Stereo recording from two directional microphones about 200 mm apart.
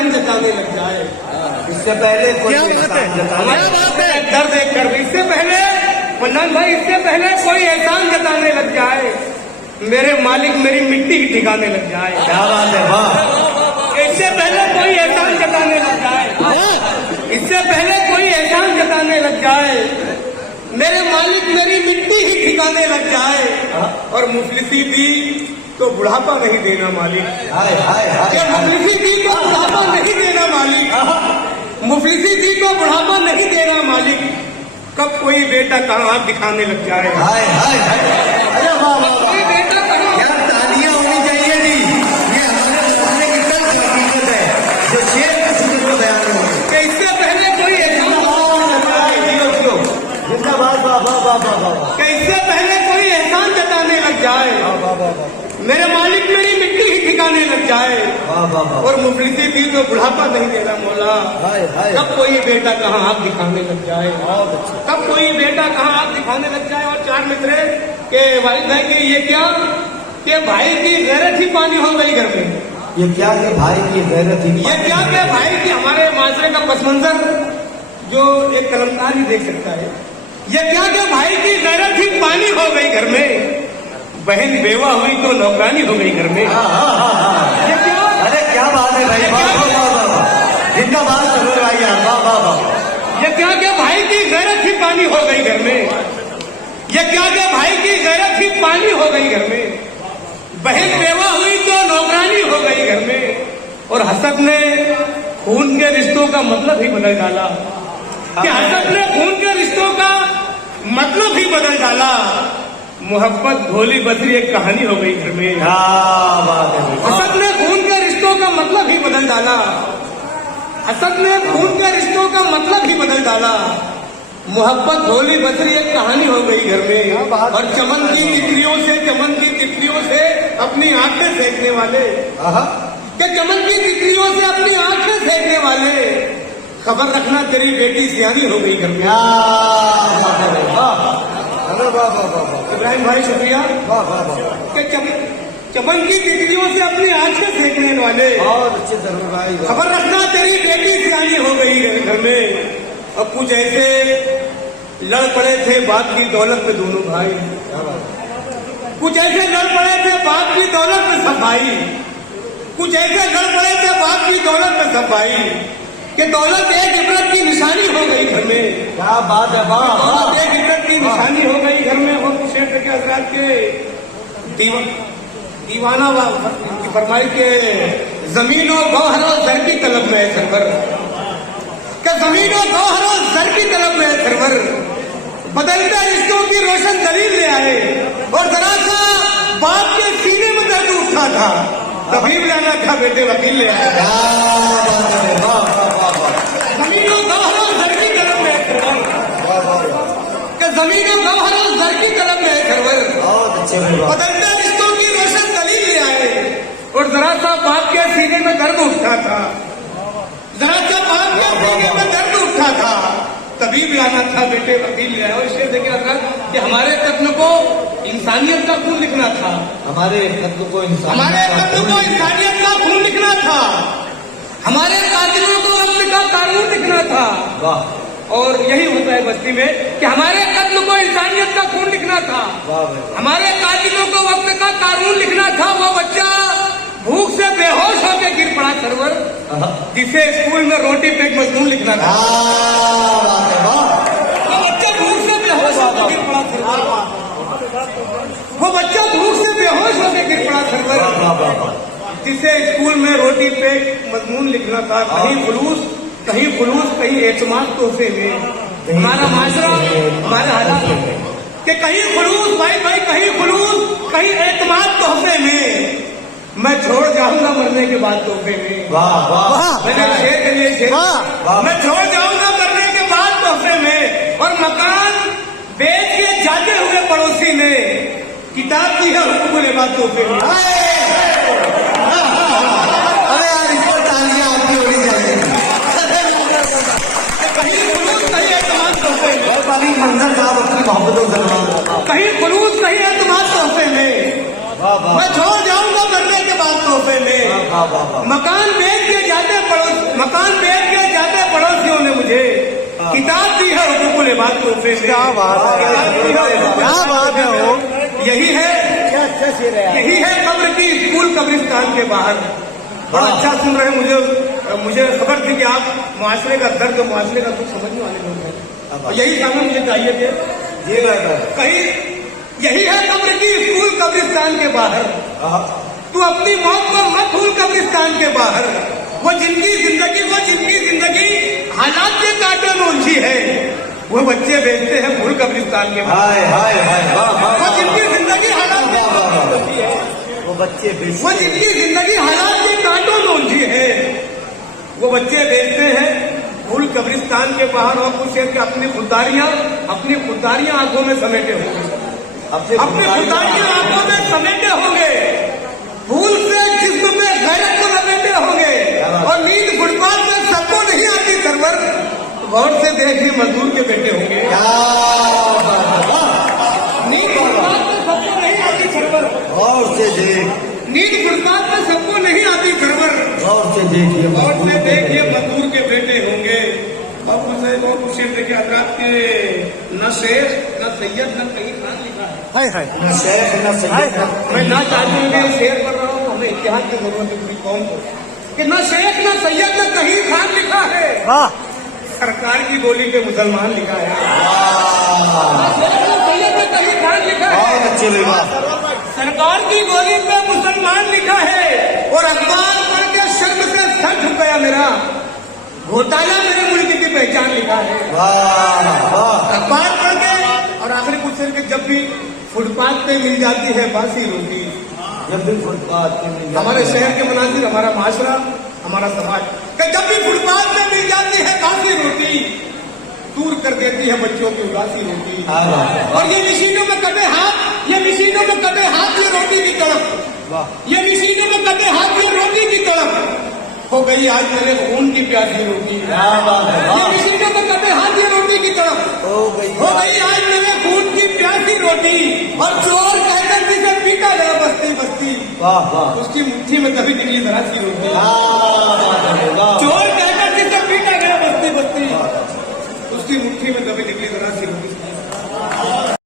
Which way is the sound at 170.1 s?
20° right (ahead or behind).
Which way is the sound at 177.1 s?
25° right (ahead or behind).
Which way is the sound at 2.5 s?
50° left (ahead or behind).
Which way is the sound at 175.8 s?
20° right (ahead or behind).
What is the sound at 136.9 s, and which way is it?
A man's voice, 20° right (ahead or behind).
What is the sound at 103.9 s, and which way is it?
A man's voice, 10° right (ahead or behind).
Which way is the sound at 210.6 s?
25° right (ahead or behind).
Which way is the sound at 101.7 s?
5° right (ahead or behind).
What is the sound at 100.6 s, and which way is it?
A man's voice, 5° right (ahead or behind).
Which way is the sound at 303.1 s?
10° right (ahead or behind).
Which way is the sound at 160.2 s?
20° right (ahead or behind).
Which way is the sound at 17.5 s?
10° right (ahead or behind).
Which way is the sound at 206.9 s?
10° right (ahead or behind).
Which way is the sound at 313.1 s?
10° right (ahead or behind).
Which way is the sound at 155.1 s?
15° right (ahead or behind).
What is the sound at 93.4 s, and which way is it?
A man's voice, 5° right (ahead or behind).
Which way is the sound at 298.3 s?
15° right (ahead or behind).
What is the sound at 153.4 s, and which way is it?
A man's voice, 15° right (ahead or behind).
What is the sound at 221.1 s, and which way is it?
A man's voice, 20° right (ahead or behind).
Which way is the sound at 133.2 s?
20° right (ahead or behind).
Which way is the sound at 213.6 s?
20° right (ahead or behind).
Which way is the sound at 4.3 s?
5° right (ahead or behind).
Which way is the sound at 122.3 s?
15° right (ahead or behind).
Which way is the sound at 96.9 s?
5° right (ahead or behind).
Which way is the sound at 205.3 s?
20° right (ahead or behind).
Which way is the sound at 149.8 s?
15° right (ahead or behind).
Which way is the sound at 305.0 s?
15° left (ahead or behind).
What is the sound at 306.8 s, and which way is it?
A man's voice, 15° left (ahead or behind).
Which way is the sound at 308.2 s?
10° right (ahead or behind).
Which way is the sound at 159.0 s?
15° right (ahead or behind).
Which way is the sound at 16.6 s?
40° left (ahead or behind).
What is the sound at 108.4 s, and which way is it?
A man's voice, 10° right (ahead or behind).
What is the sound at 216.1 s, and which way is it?
A man's voice, 20° right (ahead or behind).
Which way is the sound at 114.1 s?
10° right (ahead or behind).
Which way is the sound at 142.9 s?
20° right (ahead or behind).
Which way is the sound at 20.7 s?
20° right (ahead or behind).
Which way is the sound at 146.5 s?
15° right (ahead or behind).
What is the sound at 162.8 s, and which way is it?
A man's voice, 15° right (ahead or behind).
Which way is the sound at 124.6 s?
20° right (ahead or behind).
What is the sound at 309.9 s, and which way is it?
A man's voice, 10° right (ahead or behind).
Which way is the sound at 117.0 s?
10° right (ahead or behind).